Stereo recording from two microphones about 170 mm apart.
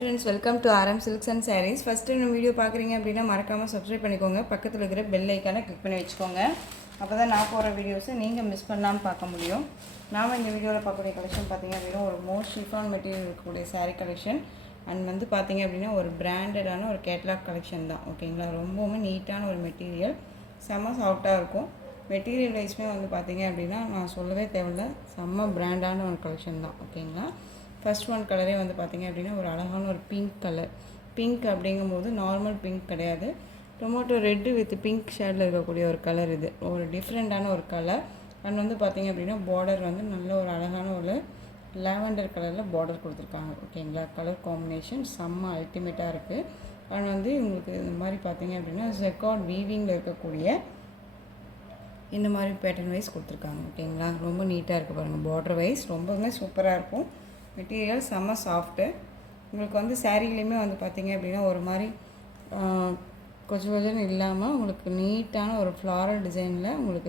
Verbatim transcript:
friends welcome to RM silks and saris first time video பார்க்குறீங்க அப்படினா மறக்காம subscribe பண்ணிக்கோங்க பக்கத்துல இருக்கிற பெல் ஐகானை கிளிக் பண்ணி வெச்சுக்கோங்க அப்பதான் நான் போற வீடியோஸை நீங்க மிஸ் பண்ணாம பார்க்க முடியும் நாம இந்த வீடியோல பார்க்கக்கூடிய கலெக்ஷன் பாத்தீங்க அப்படினா ஒரு மோஸ்ட் ஷிஃபான் மெட்டீரியல் இருக்கக்கூடிய saree கலெக்ஷன் அண்ட் வந்து பாத்தீங்க அப்படினா ஒரு பிராண்டடான ஒரு கேட்டலாக் கலெக்ஷன் தான் ஓகேங்களா ரொம்பவே நீட்டான ஒரு மெட்டீரியல் செம சாஃப்ட்டா இருக்கும் மெட்டீரியல் வைஸ்மே வந்து பாத்தீங்க அப்படினா நான் சொல்லவே தேவையில்லை செம பிராண்டான ஒரு கலெக்ஷன் தான் ஓகேங்களா फर्स्ट वन कलरे வந்து பாத்தீங்க அப்படினா ஒரு அழகான ஒரு பிங்க் கலர் பிங்க் அப்படிங்கும்போது நார்மல் பிங்க் கிடையாது டொமேட்டோ ரெட் வித் பிங்க் ஷேட்ல இருக்கக்கூடிய ஒரு கலர் இது ஒரு டிஃபரண்டான ஒரு கலர் அண்ட் வந்து பாத்தீங்க அப்படினா border வந்து நல்ல ஒரு அழகான ஒரு லாவெண்டர் கலர்ல border கொடுத்திருக்காங்க ஓகேங்களா கலர் காம்பினேஷன் செம்ம அல்டிமேட்டா இருக்கு அண்ட் வந்து உங்களுக்கு இந்த மாதிரி பாத்தீங்க அப்படினா ஜெக்கார்ட் வீவிங்ல இருக்கக்கூடிய இந்த மாதிரி பேட்டர்ன் வைஸ் கொடுத்திருக்காங்க ஓகேங்களா ரொம்ப நீட்டா இருக்கு பாருங்க border வைஸ் ரொம்பவே சூப்பரா இருக்கும் மெட்டீரியல் செம்ம சாஃப்ட் உங்களுக்கு வந்து சாரீலயுமே வந்து பாத்தீங்க அப்படினா ஒரு மாதிரி கொஞ்சம் கொஞ்சம் இல்லாம உங்களுக்கு நீட்டான ஒரு ஃப்ளாரல் டிசைன்ல உங்களுக்கு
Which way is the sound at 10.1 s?
15° left (ahead or behind).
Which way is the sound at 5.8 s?
5° left (ahead or behind).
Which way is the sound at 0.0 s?
30° left (ahead or behind).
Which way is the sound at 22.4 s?
40° left (ahead or behind).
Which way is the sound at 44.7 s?
30° left (ahead or behind).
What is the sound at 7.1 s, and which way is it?
Speech, 20° left (ahead or behind).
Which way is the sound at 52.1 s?
40° left (ahead or behind).